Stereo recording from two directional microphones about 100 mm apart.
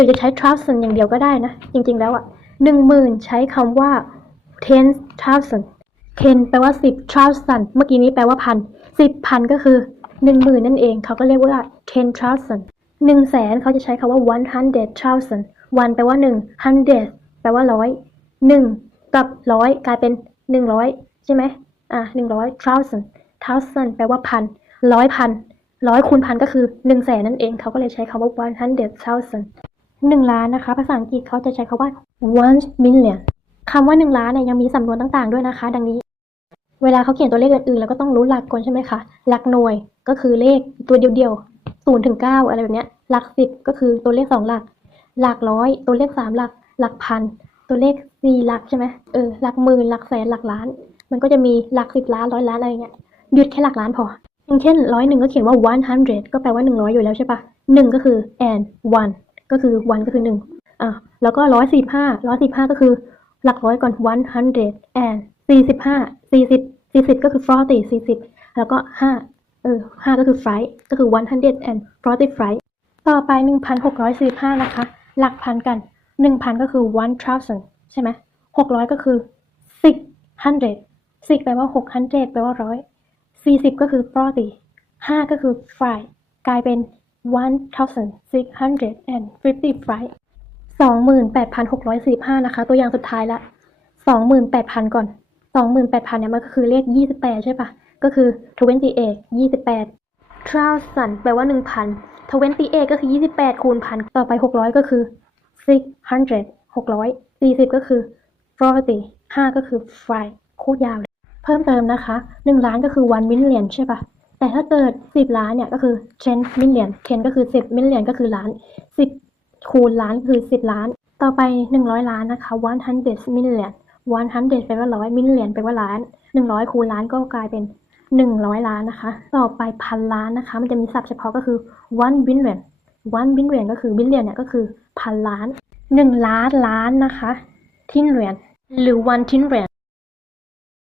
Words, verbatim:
รือจะใช้ thousand อย่างเดียวก็ได้นะจริงๆแล้วอ่ะหนึ่งหมื่นใช้คำว่า ten thousand ten แปลว่าสิบ thousand เมื่อกี้นี้แปลว่าพันสิบพันก็คือหนึ่งหมื่นนั่นเองเขาก็เรียกว่า ten thousand หนึ่งแสนเขาจะใช้คำว่า one hundred thousand one แปลว่าหนึ่ง hundred แปลว่าร้อยหนึ่งกับร้อยกลายเป็นหนึ่งร้อยใช่ไหมอ่ะหนึ่งร้อย thousand thousand แปลว่าพันร้อยพันร้อยคูณพันก็คือหนึ่งแสนนั่นเองเขาก็เลยใช้คำว่า one hundred thousand หนึ่งล้านนะคะภาษาอังกฤษเขาจะใช้คำว่า one million คำว่าหนึ่งล้านเนี่ยยังมีสำนวนต่างๆด้วยนะคะดังนี้เวลาเขาเขียนตัวเลขอื่นๆแล้วก็ต้องรู้หลักก่อนใช่ไหมคะหลักหน่วยก็คือเลขตัวเดียวๆศูนย์ถึงเก้าอะไรแบบเนี้ยหลักสิบก็คือตัวเลขสองหลักหลักร้อยตัวเลขสามหลักหลักพันตัวเลขสี่หลักใช่ไหมเออหลักหมื่นหลักแสนหลักล้านมันก็จะมีหลักสิบล้านร้อยล้านอะไรเงี้ยหยุดแค่หลักล้านพออย่างเช่นร้อยหนึ่งก็เขียนว่า one hundred ก็แปลว่าหนึ่งร้อยอยู่แล้วใช่ปะหนึ่งก็คือ and one ก็คือ one ก็คือหนึ่งอ่ะแล้วก็ร้อยสี่สิบห้าร้อยสี่สิบห้าก็คือหลักร้อยก่อน one hundred and สี่สิบห้าสี่สิบสี่สิบก็คือ forty สี่สิบแล้วก็ห้าเออห้าก็คือ five ก็คือ one hundred forty-five ต่อไป หนึ่งพันหกร้อยสี่สิบห้า นะคะหลักพันกัน หนึ่งพัน ก็คือ one thousand ใช่ไหมหกร้อยก็คือ six hundred six แปลว่าหก hundred แปลว่าร้อยสี่สิบก็คือ forty ห้าก็คือ five กลายเป็น one thousand six hundred fifty-five สองหมื่นแปดพันหกร้อยสี่สิบห้า นะคะตัวอย่างสุดท้ายละ สองหมื่นแปดพัน ก่อน สองหมื่นแปดพัน เนี่ยมันก็คือเลขยี่สิบแปดใช่ปะก็คือ twenty-eight ยี่สิบแปด thousand แปลว่า หนึ่งพัน twenty-eight ก็คือยี่สิบแปดคูณพันต่อไปหกร้อยก็คือ six hundred หกร้อยสี่สิบก็คือ forty ห้าก็คือ five โคตรยาวเลยเพิ่มเติมนะคะหนึ่งล้านก็คือ one million ใช่ปะแต่ถ้าเกิดสิบล้านเนี่ยก็คือ ten million ten ก็คือสิบ million ก็คือล้านสิบคูณล้านคือสิบล้านต่อไปหนึ่งร้อยล้านนะคะ one hundred million one hundred แปลว่าร้อย million แปลว่าล้านหนึ่งร้อยคูณล้านก็กลายเป็นหนึ่งร้อยล้านนะคะต่อไปพันล้านนะคะมันจะมีศัพท์เฉพาะก็คือ one billion one billion ก็คือ billion เนี่ยก็คือพันล้านหนึ่งล้านล้านนะคะ trillion หรือ one trillion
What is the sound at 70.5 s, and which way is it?
Speech, 15° left (ahead or behind).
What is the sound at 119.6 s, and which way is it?
A woman's voice, 15° left (ahead or behind).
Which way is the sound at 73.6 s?
10° left (ahead or behind).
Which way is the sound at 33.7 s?
Centre (ahead or behind).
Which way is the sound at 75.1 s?
20° left (ahead or behind).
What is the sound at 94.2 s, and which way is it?
A woman's voice, centre (ahead or behind).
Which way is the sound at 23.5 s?
Centre (ahead or behind).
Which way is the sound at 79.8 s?
15° left (ahead or behind).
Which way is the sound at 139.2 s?
5° right (ahead or behind).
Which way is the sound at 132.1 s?
Centre (ahead or behind).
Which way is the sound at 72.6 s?
5° left (ahead or behind).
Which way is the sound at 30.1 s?
15° left (ahead or behind).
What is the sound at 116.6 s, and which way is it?
Speech, 20° left (ahead or behind).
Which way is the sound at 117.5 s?
15° left (ahead or behind).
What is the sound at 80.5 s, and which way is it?
A woman's voice, 15° left (ahead or behind).